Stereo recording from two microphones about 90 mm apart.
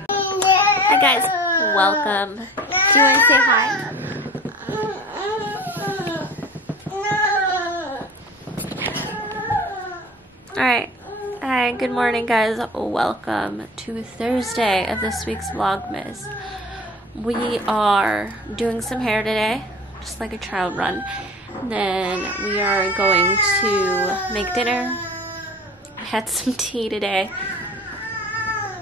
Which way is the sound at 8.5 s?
20° right (ahead or behind).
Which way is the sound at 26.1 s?
Centre (ahead or behind).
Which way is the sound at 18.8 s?
5° left (ahead or behind).